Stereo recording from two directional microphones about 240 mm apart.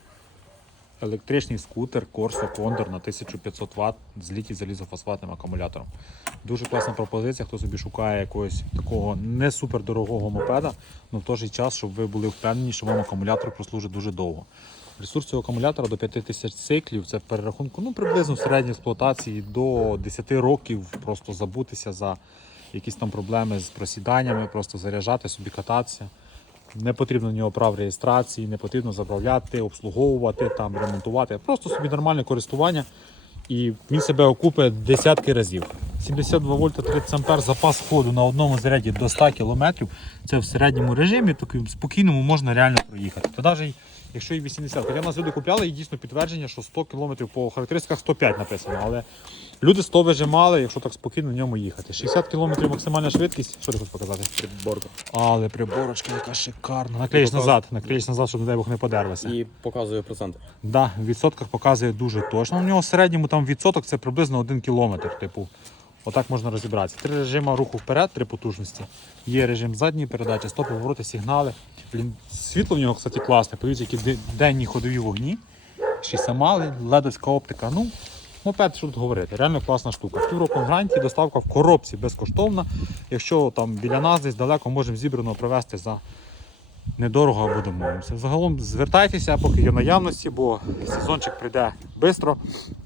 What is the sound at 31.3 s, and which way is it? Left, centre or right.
Speech, left.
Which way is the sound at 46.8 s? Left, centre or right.
Centre.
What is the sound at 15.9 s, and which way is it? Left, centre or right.
Speech, left.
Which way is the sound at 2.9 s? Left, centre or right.
Centre.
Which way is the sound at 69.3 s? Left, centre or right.
Centre.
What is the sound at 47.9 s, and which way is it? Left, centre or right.
Speech, left.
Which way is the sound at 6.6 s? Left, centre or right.
Centre.